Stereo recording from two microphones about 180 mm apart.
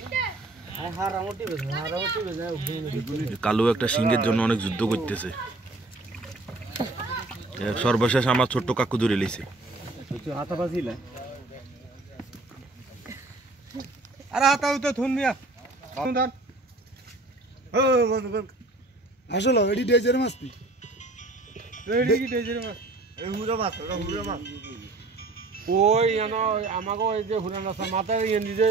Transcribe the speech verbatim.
কালো একটা সিংহের জন্য অনেক যুদ্ধ করতেছে। সর্বশেষ আমার ছোট্ট কাকু ধরে লিছে। আরে হাতা হইতো থুন মিয়া সুন্দর ও আসলে এডি ডেজের মাছ নি এডি কি ডেজের মাছ এই হুরা মাছ ওরা হুরা মাছ ওই জানো আমাগো এই যে হুরা মাছ মাথায় এনে দিছে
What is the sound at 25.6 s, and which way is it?
Speech, 45° right (ahead or behind).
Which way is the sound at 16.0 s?
55° right (ahead or behind).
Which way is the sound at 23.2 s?
35° right (ahead or behind).